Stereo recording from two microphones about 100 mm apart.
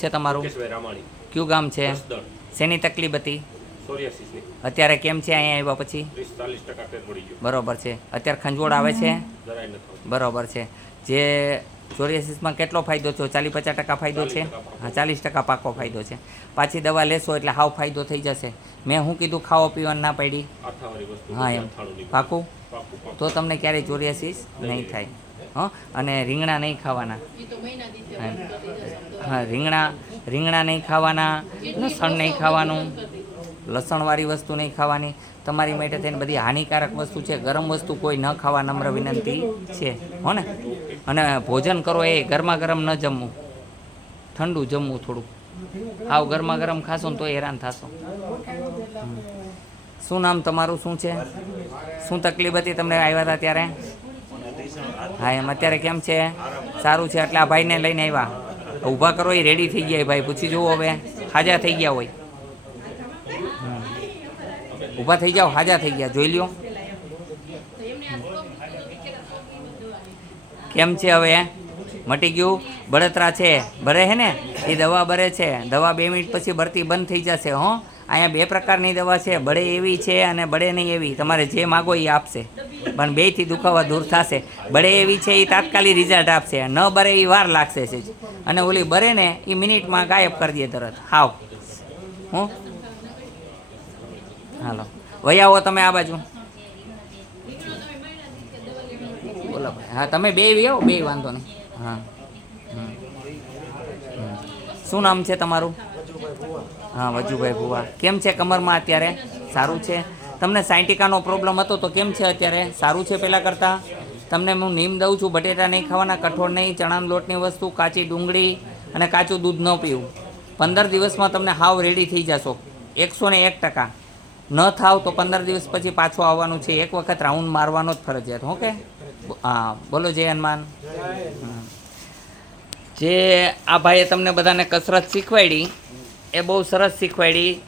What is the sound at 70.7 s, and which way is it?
A man's voice, 20° left (ahead or behind).